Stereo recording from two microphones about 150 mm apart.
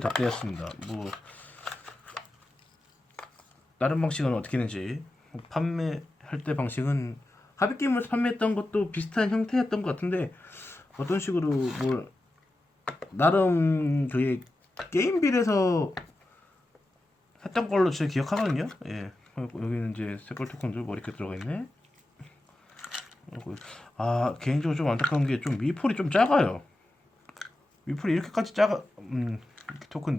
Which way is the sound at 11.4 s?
Centre (ahead or behind).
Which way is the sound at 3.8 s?
10° left (ahead or behind).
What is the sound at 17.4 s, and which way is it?
Speech, 5° left (ahead or behind).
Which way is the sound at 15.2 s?
20° left (ahead or behind).